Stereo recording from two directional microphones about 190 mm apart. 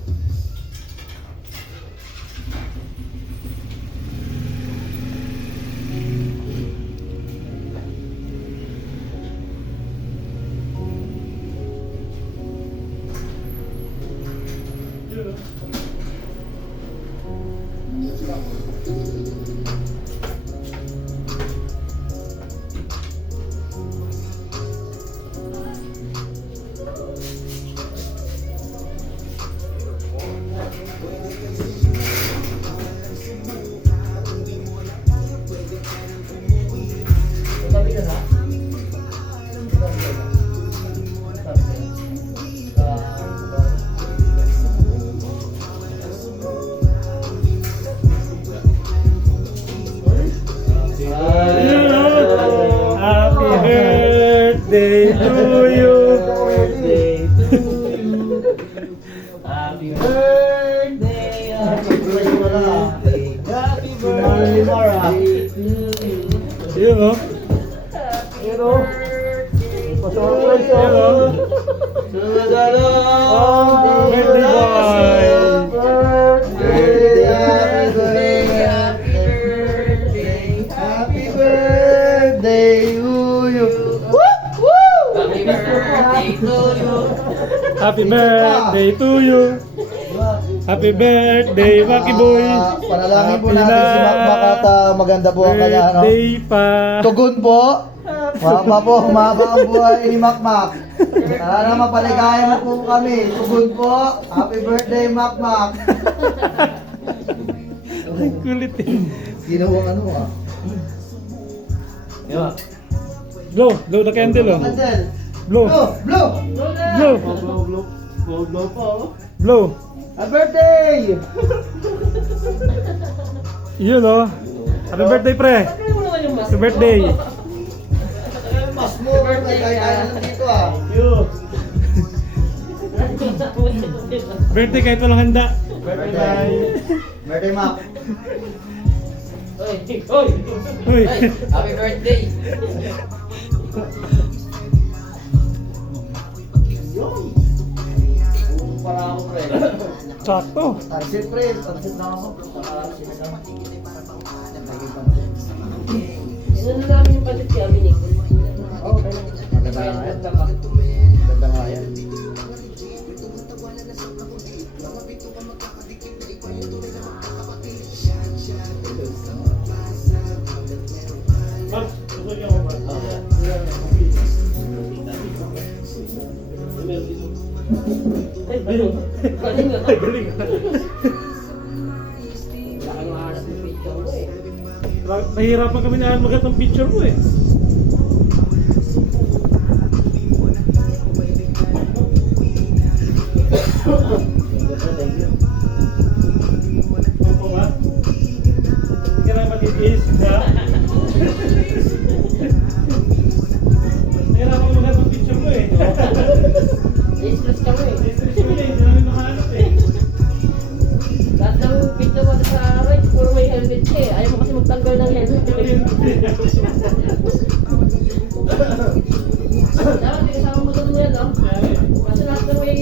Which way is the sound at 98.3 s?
20° left (ahead or behind).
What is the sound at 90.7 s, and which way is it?
Music, 35° right (ahead or behind).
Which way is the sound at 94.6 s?
30° left (ahead or behind).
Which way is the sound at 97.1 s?
30° left (ahead or behind).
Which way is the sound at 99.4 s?
20° left (ahead or behind).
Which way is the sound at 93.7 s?
15° right (ahead or behind).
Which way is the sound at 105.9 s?
15° left (ahead or behind).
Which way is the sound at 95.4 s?
15° left (ahead or behind).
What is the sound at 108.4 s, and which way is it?
Speech, 5° left (ahead or behind).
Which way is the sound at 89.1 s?
25° right (ahead or behind).